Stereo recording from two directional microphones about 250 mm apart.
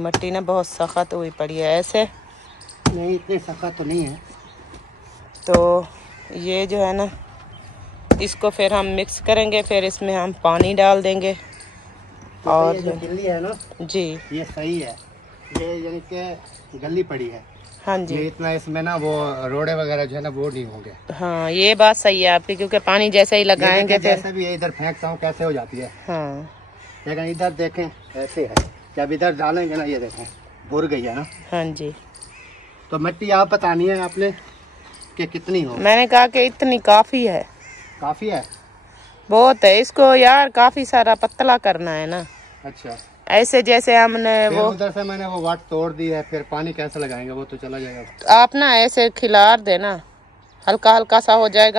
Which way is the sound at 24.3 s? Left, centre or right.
Right.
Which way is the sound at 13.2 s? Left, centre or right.
Centre.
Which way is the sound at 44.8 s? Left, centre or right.
Centre.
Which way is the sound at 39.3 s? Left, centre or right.
Centre.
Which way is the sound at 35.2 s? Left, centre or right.
Centre.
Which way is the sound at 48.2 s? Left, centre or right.
Centre.